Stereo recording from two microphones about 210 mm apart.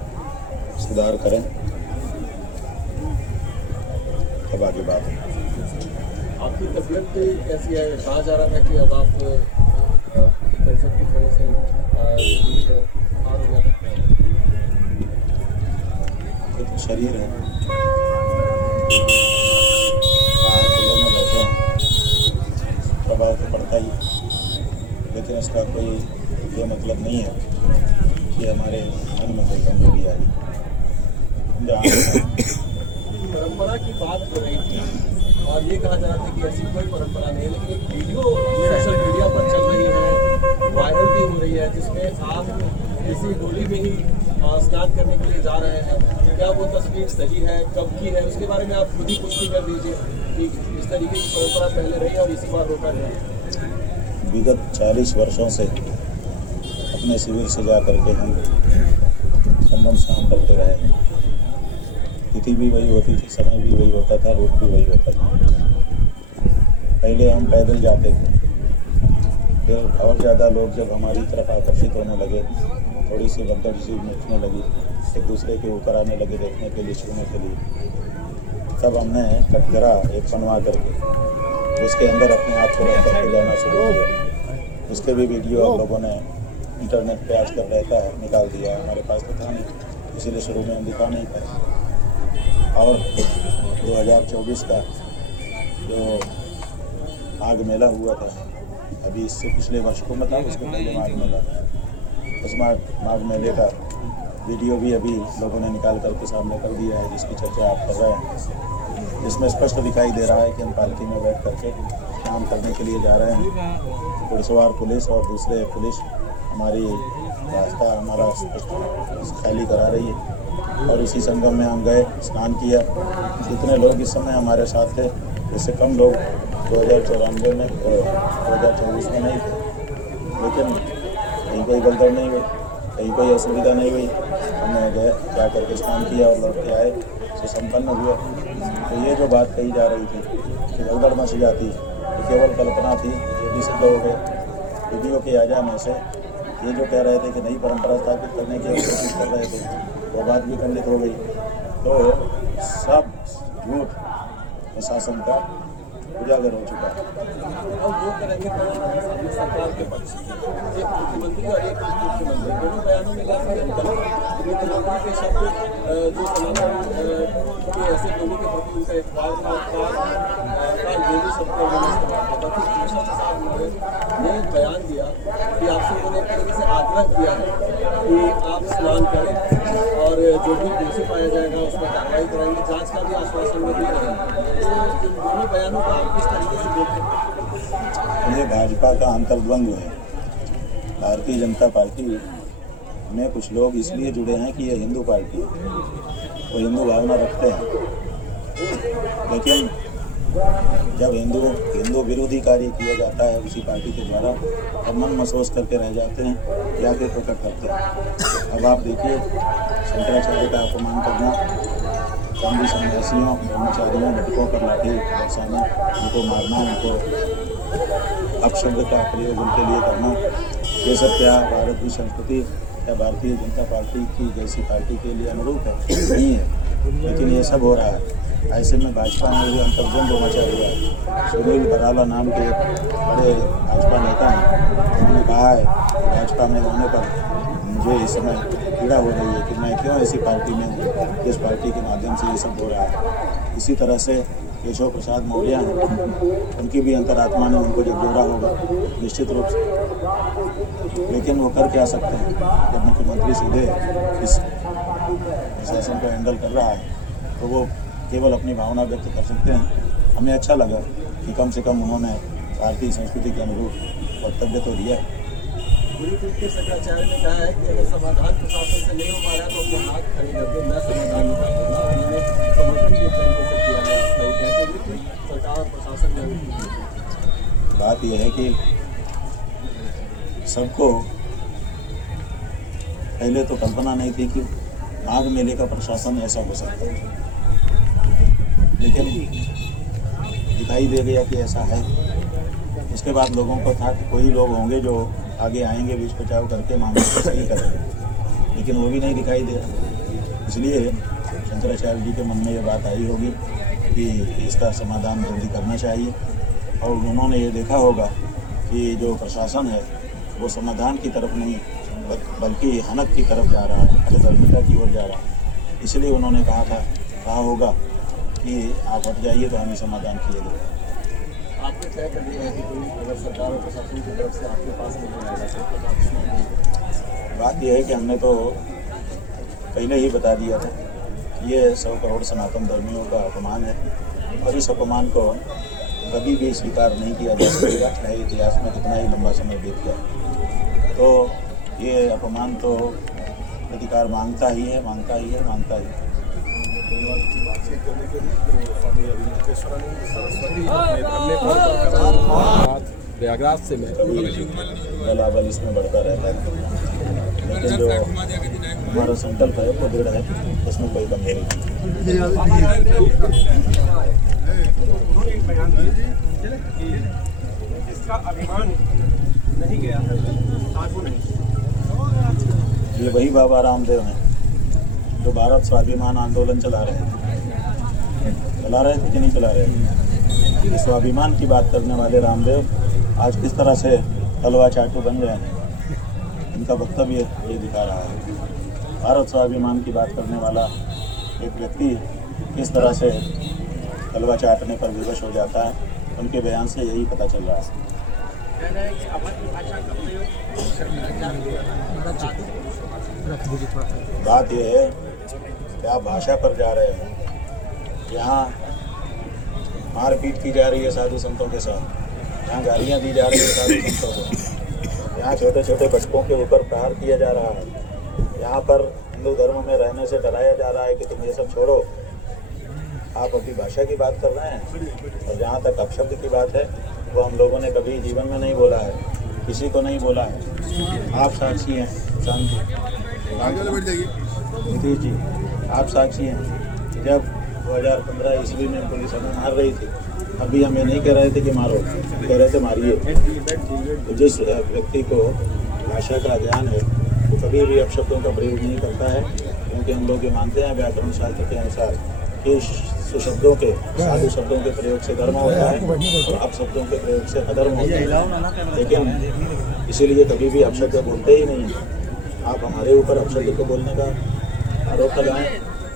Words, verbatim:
सुधार करें। अब आगे बात है। आपकी तबीयत कैसी है? कहा जा रहा है कि अब आप कैंसर की वजह से तो शरीर है, में बैठे हैं, प्रभाव तो पड़ता ही, लेकिन इसका कोई ये मतलब नहीं है कि हमारे मन में कोई कमजोरी आई। परंपरा की बात हो रही थी और ये कहा जा रहा था कि ऐसी कोई परंपरा नहीं है, लेकिन एक वीडियो सोशल मीडिया पर चल रही है, वायरल भी हो रही है, जिसमें आप किसी होली में ही स्नान करने के लिए जा रहे हैं। क्या वो तस्वीर सही है, कब की है, उसके बारे में आप खुद ही पुष्टि कर दीजिए कि इस तरीके की परंपरा पहले रही और इसी बार रोका जाए। विगत चालीस वर्षों से अपने शिविर से जा करके हम संगम स्नान करते रहे हैं। तिथि भी वही होती थी, समय भी वही होता था, रूट भी वही होता था। पहले हम पैदल जाते थे, फिर और ज़्यादा लोग जब हमारी तरफ आकर्षित होने लगे, थोड़ी सी भगदड़ सी उठने लगी, एक दूसरे के ऊपर आने लगे देखने के लिए, छूने के लिए, तब हमने कटघरा एक बनवा करके उसके अंदर अपने आप को रख करके जाना शुरू किया। उसके भी वीडियो आप लोगों ने इंटरनेट पे आजकल रहता है, निकाल दिया। हमारे पास तो था नहीं, इसीलिए शुरू में हम दिखा नहीं पाए। और दो हज़ार चौबीस का जो माघ मेला हुआ था, अभी इससे पिछले वर्ष को मतलब उसके पहले माघ मेला, उस माघ माघ मेले का वीडियो भी अभी लोगों ने निकाल करके सामने कर दिया है, जिसकी चर्चा आप कर रहे हैं, जिसमें स्पष्ट दिखाई दे रहा है कि हम पालकी में बैठ करके स्नान करने के लिए जा रहे हैं। घुड़सवार पुलिस और दूसरे पुलिस हमारी रास्ता हमारा खाली करा रही है और इसी संगम में हम गए, स्नान किया। जितने लोग इस समय हमारे साथ थे, इससे कम लोग दो हज़ार चौरानवे में दो हज़ार चौबीस में नहीं थे, लेकिन कहीं कोई गड़बड़ नहीं हुई, कहीं कोई असुविधा नहीं हुई। हमने गए जा करके स्नान किया और लौट के आए, तो संपन्न हुआ। तो ये जो बात कही जा रही थी कि गड़बड़ मच जाती, तो केवल कल्पना थी, ये भी सिद्ध हो गए। वीडियो के आ जाने से ये जो कह रहे थे कि नई परंपरा स्थापित करने की कोशिश कर रहे थे, वो बात भी खंडित हो गई। तो सब झूठ प्रशासन का उजागर हो चुका है। अब वो करेंगे सरकार के पक्ष से, एक मुख्यमंत्री और एक मुख्यमंत्री दोनों बयानों में काफी अंतर है। मुख्यमंत्री के शब्द जो सनातन के ऐसे लोगों के प्रति उनका इतबार का हिंदू शब्द का उन्होंने इस्तेमाल किया था। कृष्ण प्रसाद ने एक बयान दिया कि आपसे उन्होंने एक तरीके से आग्रह किया है कि आप स्नान करें और जो भी दोषी पाया जाएगा उस पर कार्रवाई कराएंगे, जाँच का भी आश्वासन में दिया है। तो इन दोनों बयानों का किस तरीके से देखते हैं? ये भाजपा का अंतर्द्वंद्व है। भारतीय जनता पार्टी में कुछ लोग इसलिए जुड़े हैं कि ये हिंदू पार्टी है, वो हिंदू भावना रखते हैं, लेकिन जब हिंदू हिंदू विरोधी कार्य किया जाता है उसी पार्टी के द्वारा, तब मन महसूस करके रह जाते हैं या फिर प्रकट करते हैं। अब आप देखिए, शंकराचार्य का अपमान करना, गांधी सन्यासियों, ब्रह्मचारियों, भटकों पर लाठी बरसाना, उनको मारना, उनको अपशब्द का प्रयोग उनके लिए करना, ये सब क्या भारत की संस्कृति या भारतीय जनता पार्टी की जैसी पार्टी के लिए अनुरूप है? नहीं है। लेकिन ये सब हो रहा है। ऐसे में भाजपा में भी अंतर्द्वंद्व मचा हुआ है। सुनील बराला नाम के बड़े भाजपा नेता हैं, उन्होंने कहा है कि भाजपा में होने पर मुझे इस समय पीड़ा हो रही है कि मैं क्यों ऐसी पार्टी में हूँ जिस पार्टी के माध्यम से ये सब हो रहा है। इसी तरह से केशव प्रसाद मौर्य हैं, उनकी भी अंतरात्मा ने उनको जब जोड़ा होगा निश्चित रूप से। लेकिन वो कर क्या सकते हैं जब मुख्यमंत्री सीधे इस प्रशासन को हैंडल कर रहा है तो वो केवल अपनी भावना व्यक्त कर सकते हैं। हमें अच्छा लगा कि कम से कम उन्होंने भारतीय संस्कृति के अनुरूप वक्तव्य तो दिया। पूरी पीठ के शंकराचार्य ने कहा है कि अगर समाधान प्रशासन से नहीं हो पा रहा तो अपने हाथ खड़े करके मैं समाधान निकालूंगा। उन्होंने समर्थन किस तरीके से किया है आपका, कहते हैं कि सरकार और प्रशासन ने। बात यह है कि सबको पहले तो कल्पना नहीं थी कि माघ मेले का प्रशासन ऐसा हो सकता है, लेकिन दिखाई दे गया कि ऐसा है। उसके बाद लोगों को था कि कोई लोग होंगे जो आगे आएंगे, बीच बचाव करके मामले को सही करेंगे, लेकिन वो भी नहीं दिखाई दे रहा। इसलिए शंकराचार्य जी के मन में ये बात आई होगी कि इसका समाधान जल्दी करना चाहिए और उन्होंने ये देखा होगा कि जो प्रशासन है वो समाधान की तरफ नहीं बल्कि हनक की तरफ जा रहा है, अधर्मिता की ओर जा रहा है। इसलिए उन्होंने कहा था कहा होगा कि आप हट जाइए तो हमें समाधान किए गए। आपने तय कर दिया है कि कोई अगर सरकार और प्रशासन की तरफ से आपके पास नहीं आएगा। बात यह है कि हमने तो पहले ही बता दिया था कि ये सौ करोड़ सनातन धर्मियों का अपमान है और इस अपमान को कभी भी स्वीकार नहीं किया जा सकेगा, चाहे इतिहास में कितना ही लंबा समय बीत जाए। तो ये अपमान तो अधिकार मांगता ही है मांगता ही है मांगता ही है। प्रयागराज से मैं बलाबल इसमें बढ़ता रहता है, लेकिन जो हमारा संकल्प है वो दृढ़ है, उसमें कोई कमी नहीं। इसका अभिमान नहीं गया है, ये वही बाबा रामदेव हैं जो भारत स्वाभिमान आंदोलन चला रहे थे चला रहे थे कि नहीं चला रहे थे। स्वाभिमान की बात करने वाले रामदेव आज किस तरह से तलवा चाटू बन गए हैं, इनका वक्तव्य ये दिखा रहा है। भारत स्वाभिमान की बात करने वाला एक व्यक्ति किस तरह से तलवा चाटने पर विवश हो जाता है, उनके बयान से यही पता चल रहा है। बात यह है कि आप भाषा पर जा रहे हैं, यहाँ मारपीट की जा रही है साधु संतों के साथ, यहाँ गालियाँ दी जा रही है साधु संतों को, यहाँ छोटे छोटे बच्चों के ऊपर प्रहार किया जा रहा है, यहाँ पर हिंदू धर्म में रहने से डराया जा रहा है कि तुम ये सब छोड़ो। आप अपनी भाषा की बात कर रहे हैं और जहाँ तक अपशब्द की बात है वो हम लोगों ने कभी जीवन में नहीं बोला है, किसी को नहीं बोला है। आप साक्षी हैं शांति नीतीश जी, आप साक्षी हैं जब दो हज़ार पंद्रह ईस्वी में पुलिस हमें मार रही थी, अभी हम ये नहीं कह रहे थे कि मारो, कह रहे थे मारिए। तो जिस व्यक्ति को भाषा का ज्ञान है वो कभी भी अपशब्दों का प्रयोग नहीं करता है, क्योंकि हम लोग ये मानते हैं व्याकरण शास्त्र के अनुसार कि सुशब्दों के साधु शब्दों के प्रयोग से धर्म होता है और अपशब्दों के प्रयोग से अधर्म होता है। लेकिन इसीलिए कभी भी अपशब्द बोलते ही नहीं। आप हमारे ऊपर अपशब्द को बोलने का आरोप लगाएं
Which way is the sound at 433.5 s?
10° left (ahead or behind).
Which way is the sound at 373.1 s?
45° left (ahead or behind).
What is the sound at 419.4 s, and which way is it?
Speech, 45° left (ahead or behind).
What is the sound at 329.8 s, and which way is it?
Speech, 45° left (ahead or behind).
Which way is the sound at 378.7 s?
45° left (ahead or behind).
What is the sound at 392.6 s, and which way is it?
Speech, 45° left (ahead or behind).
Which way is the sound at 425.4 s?
40° left (ahead or behind).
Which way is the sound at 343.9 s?
45° left (ahead or behind).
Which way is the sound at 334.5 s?
45° left (ahead or behind).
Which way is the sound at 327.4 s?
45° left (ahead or behind).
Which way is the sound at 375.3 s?
45° left (ahead or behind).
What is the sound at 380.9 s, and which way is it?
Speech, 45° left (ahead or behind).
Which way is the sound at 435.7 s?
45° left (ahead or behind).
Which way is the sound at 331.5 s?
45° left (ahead or behind).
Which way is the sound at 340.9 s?
45° left (ahead or behind).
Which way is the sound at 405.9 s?
45° left (ahead or behind).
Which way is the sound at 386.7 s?
45° left (ahead or behind).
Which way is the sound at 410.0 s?
45° left (ahead or behind).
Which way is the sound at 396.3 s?
45° left (ahead or behind).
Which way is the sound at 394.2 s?
45° left (ahead or behind).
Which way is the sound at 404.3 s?
45° left (ahead or behind).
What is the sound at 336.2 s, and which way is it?
Speech, 45° left (ahead or behind).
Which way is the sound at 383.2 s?
45° left (ahead or behind).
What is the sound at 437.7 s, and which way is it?
Speech, 45° left (ahead or behind).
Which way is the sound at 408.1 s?
45° left (ahead or behind).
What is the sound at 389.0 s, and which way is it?
Speech, 45° left (ahead or behind).